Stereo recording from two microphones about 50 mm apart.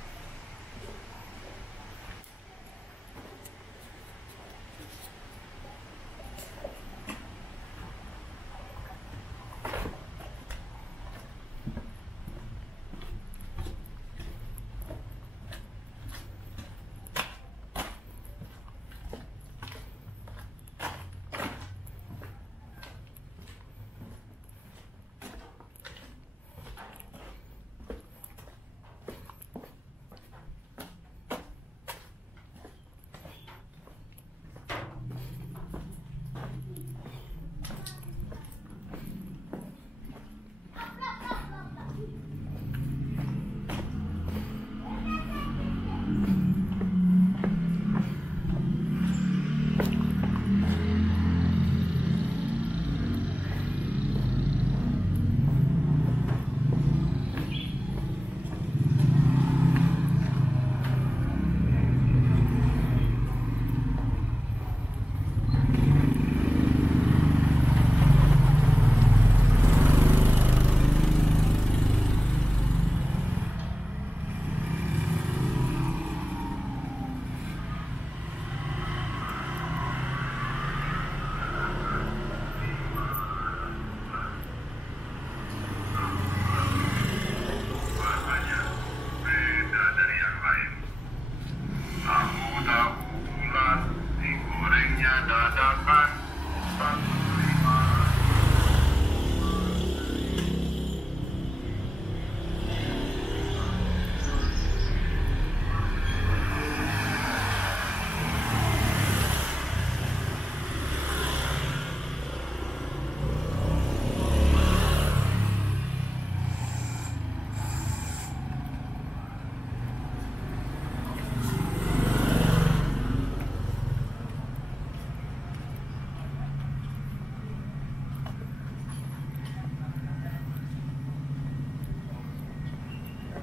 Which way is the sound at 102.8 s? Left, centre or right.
Centre.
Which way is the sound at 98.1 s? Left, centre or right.
Right.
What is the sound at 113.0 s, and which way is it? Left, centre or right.
Vehicle, centre.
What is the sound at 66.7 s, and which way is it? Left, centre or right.
Vehicle, right.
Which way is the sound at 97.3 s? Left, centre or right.
Centre.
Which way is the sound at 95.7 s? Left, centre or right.
Centre.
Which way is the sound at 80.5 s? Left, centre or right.
Centre.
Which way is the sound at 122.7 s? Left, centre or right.
Centre.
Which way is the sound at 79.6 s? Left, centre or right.
Right.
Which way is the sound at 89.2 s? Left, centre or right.
Right.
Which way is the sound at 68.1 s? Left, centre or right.
Centre.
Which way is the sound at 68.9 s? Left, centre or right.
Right.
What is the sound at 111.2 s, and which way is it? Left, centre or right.
Vehicle, right.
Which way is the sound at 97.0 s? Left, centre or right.
Right.